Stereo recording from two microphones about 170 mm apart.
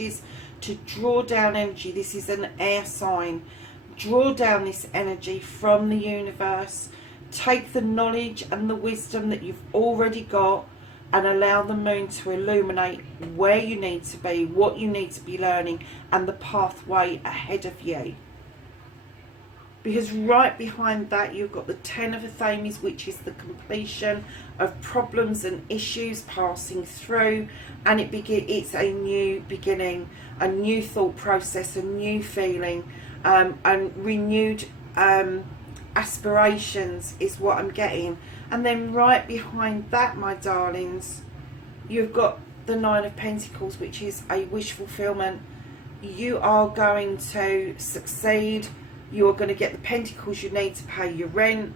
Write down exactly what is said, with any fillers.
is to draw down energy. This is an air sign. Draw down this energy from the universe. Take the knowledge and the wisdom that you've already got and allow the moon to illuminate where you need to be, what you need to be learning, and the pathway ahead of you. Because right behind that you've got the Ten of Athames, which is the completion of problems and issues passing through, and it begin it's a new beginning, a new thought process, a new feeling, um, and renewed um, aspirations is what I'm getting. And then right behind that, my darlings, you've got the Nine of Pentacles, which is a wish fulfillment. You are going to succeed. You're going to get the pentacles you need to pay your rent.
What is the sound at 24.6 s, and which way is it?
Speech, 50° left (ahead or behind).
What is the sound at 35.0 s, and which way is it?
A woman's voice, 50° left (ahead or behind).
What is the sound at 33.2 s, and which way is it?
Speech, 50° left (ahead or behind).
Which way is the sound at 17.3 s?
35° left (ahead or behind).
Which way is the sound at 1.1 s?
40° left (ahead or behind).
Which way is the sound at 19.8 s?
45° left (ahead or behind).